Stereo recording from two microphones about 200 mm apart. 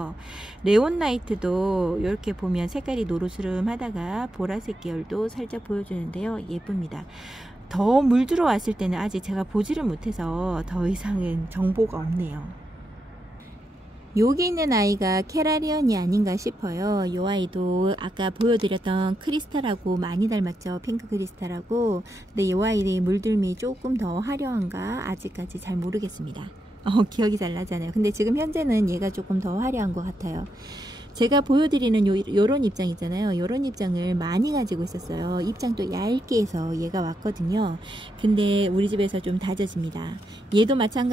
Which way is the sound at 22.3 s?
15° right (ahead or behind).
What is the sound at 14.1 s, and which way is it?
Speech, 15° right (ahead or behind).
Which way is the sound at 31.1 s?
20° right (ahead or behind).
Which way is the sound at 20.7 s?
15° right (ahead or behind).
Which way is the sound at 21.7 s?
35° right (ahead or behind).